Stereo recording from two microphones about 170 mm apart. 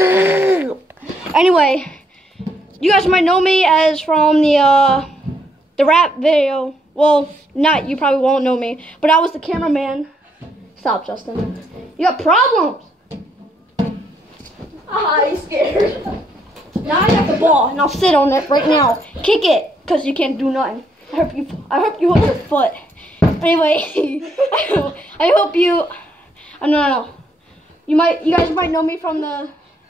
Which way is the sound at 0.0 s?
10° right (ahead or behind).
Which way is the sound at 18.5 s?
25° left (ahead or behind).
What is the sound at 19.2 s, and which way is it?
A woman's voice, centre (ahead or behind).